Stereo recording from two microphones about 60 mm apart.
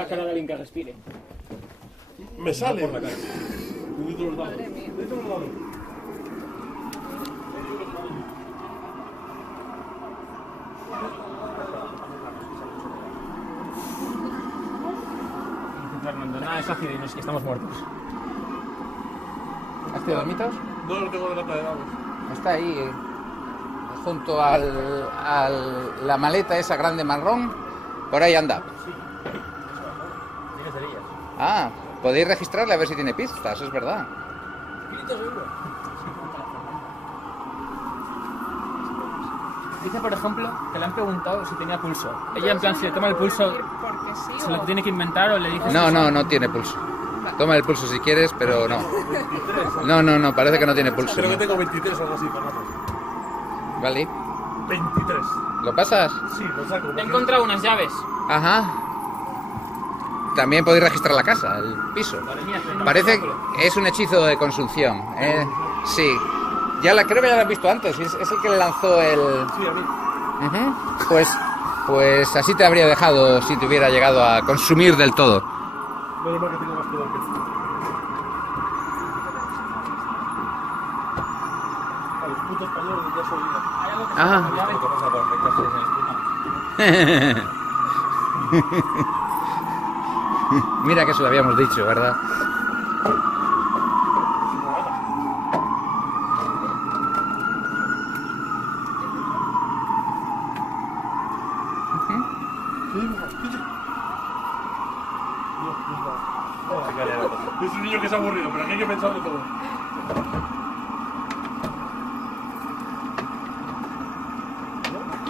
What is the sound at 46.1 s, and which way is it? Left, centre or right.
Speech, centre.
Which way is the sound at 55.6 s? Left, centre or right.
Centre.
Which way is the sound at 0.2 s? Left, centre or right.
Centre.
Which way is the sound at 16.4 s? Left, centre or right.
Centre.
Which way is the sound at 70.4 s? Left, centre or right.
Left.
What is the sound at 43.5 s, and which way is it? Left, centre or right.
Vehicle, left.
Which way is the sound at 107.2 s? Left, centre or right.
Centre.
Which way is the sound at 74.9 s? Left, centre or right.
Centre.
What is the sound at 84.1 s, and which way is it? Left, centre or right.
Speech, centre.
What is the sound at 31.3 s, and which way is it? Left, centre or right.
Speech, centre.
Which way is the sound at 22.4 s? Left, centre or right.
Centre.